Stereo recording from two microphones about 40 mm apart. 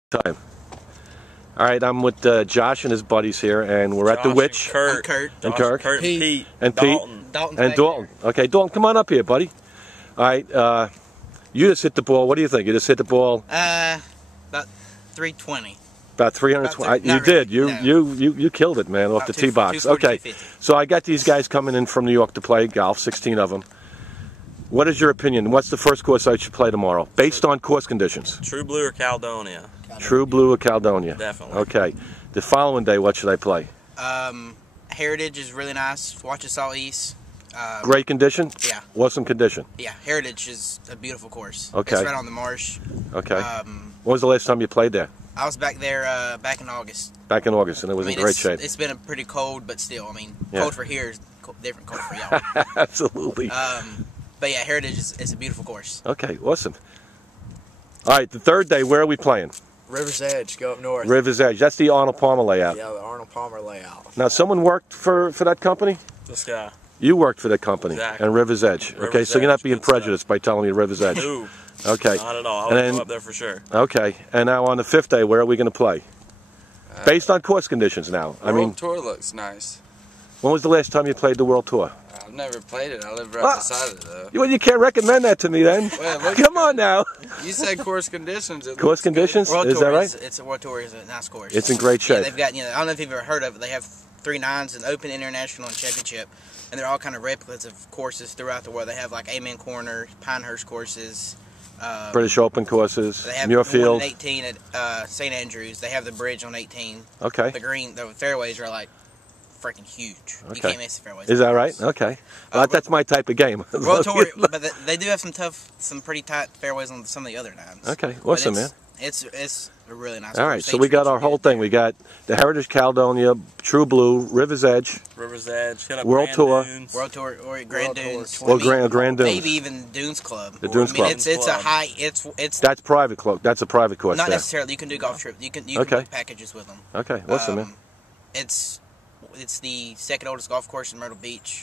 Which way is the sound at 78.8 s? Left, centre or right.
Centre.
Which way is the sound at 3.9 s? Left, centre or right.
Centre.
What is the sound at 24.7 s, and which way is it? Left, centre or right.
Speech, right.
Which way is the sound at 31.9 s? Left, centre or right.
Right.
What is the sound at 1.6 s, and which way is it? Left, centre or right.
Speech, right.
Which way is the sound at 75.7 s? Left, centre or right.
Right.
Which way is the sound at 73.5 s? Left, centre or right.
Right.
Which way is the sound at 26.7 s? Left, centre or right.
Right.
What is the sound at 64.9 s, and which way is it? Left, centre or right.
Speech, right.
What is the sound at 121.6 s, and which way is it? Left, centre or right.
Speech, right.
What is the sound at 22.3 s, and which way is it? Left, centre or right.
Speech, right.